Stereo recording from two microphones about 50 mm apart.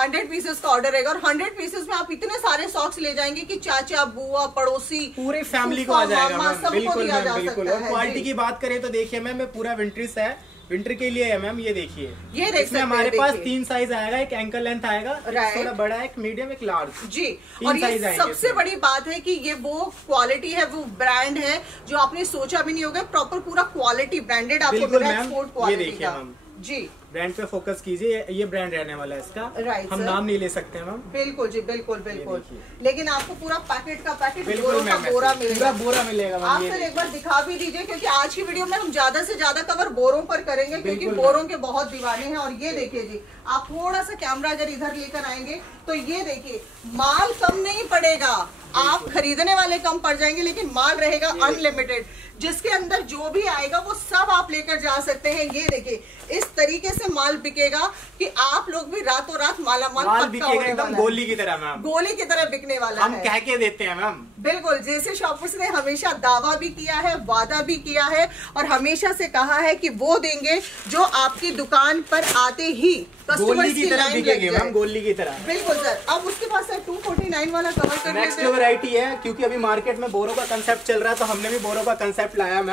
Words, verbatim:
Hundred pieces का order रहेगा और हंड्रेड पीसेस में आप इतने सारे सॉक्स ले जाएंगे कि चाचा, बुआ, पड़ोसी, पूरे फैमिली को आ जाएगा, सबको दिया जा सकता है। और क्वालिटी की बात करें तो देखिए मैम, मैं पूरा विंटर्स है, विंटर के लिए है मैम। ये देखिए, ये देख सकते हैं हमारे पास तीन साइज आएगा, एक एंकल लेंथ आएगा, थोड़ा बड़ा, एक मीडियम, एक लार्ज जी। और ये सबसे बड़ी बात है कि ये वो क्वालिटी है, वो ब्रांड है जो आपने सोचा भी नहीं होगा। प्रॉपर पूरा क्वालिटी ब्रांडेड आपको मिल रहा है, एक्सपोर्ट क्वालिटी का जी। ब्रांड पे फोकस कीजिए, ये ब्रांड रहने वाला है इसका, राइट। हम सर। नाम नहीं ले सकते हैं मैम। बिल्कुल जी, बिल्कुल बिल्कुल, लेकिन आपको पूरा पैकेट का पैकेट बोरा का बोरा मिलेगा, बोरा मिलेगा। आप सर एक बार दिखा भी दीजिए, क्योंकि आज की वीडियो में हम ज्यादा से ज्यादा कवर बोरों पर करेंगे, क्योंकि बोरों के बहुत दीवाने हैं। और ये देखिए जी, आप थोड़ा सा कैमरा अगर इधर लेकर आएंगे तो ये देखिए, माल कम नहीं पड़ेगा, आप खरीदने वाले कम पड़ जाएंगे, लेकिन माल रहेगा अनलिमिटेड। जिसके अंदर जो भी आएगा वो सब आप लेकर जा सकते हैं। ये देखिए, इस तरीके से माल बिकेगा कि आप लोग भी रातों रात माला माल माल बिकेगा, एकदम गोली की तरह मैम, गोली की तरह बिकने वाला हम है। कह के देते हैं मैम, बिल्कुल। जैसे शॉपर्स ने हमेशा दावा भी किया है, वादा भी किया है और हमेशा से कहा है कि वो देंगे जो आपकी दुकान पर आते ही कस्टमर्स की तरह बिकेंगे मैम, गोली की तरह। बिल्कुल सर। अब उसके बाद सर टू फोर्टी नाइन वाला कवर कर नेक्स्ट वैरायटी है, क्योंकि अभी मार्केट में बोरों का कंसेप्ट चल रहा है, तो हमने भी बोरों का कंसेप्ट लाया मैम।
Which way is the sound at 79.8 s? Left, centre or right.
Centre.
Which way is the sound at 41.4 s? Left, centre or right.
Centre.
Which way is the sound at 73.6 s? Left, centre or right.
Centre.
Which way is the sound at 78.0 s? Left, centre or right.
Centre.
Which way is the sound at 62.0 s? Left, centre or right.
Right.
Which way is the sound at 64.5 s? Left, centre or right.
Right.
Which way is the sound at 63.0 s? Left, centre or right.
Centre.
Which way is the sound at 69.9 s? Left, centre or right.
Centre.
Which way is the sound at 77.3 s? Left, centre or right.
Centre.